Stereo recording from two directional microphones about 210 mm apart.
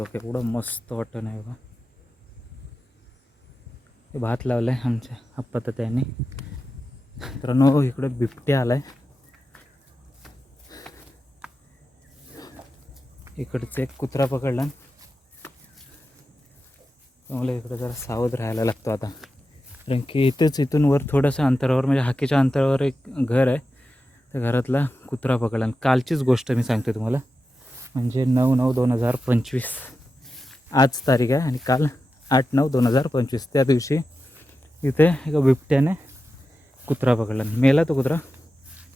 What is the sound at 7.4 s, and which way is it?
Speech, 20° left (ahead or behind).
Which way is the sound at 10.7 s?
15° left (ahead or behind).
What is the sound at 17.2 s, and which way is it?
Speech, 5° left (ahead or behind).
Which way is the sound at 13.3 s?
Centre (ahead or behind).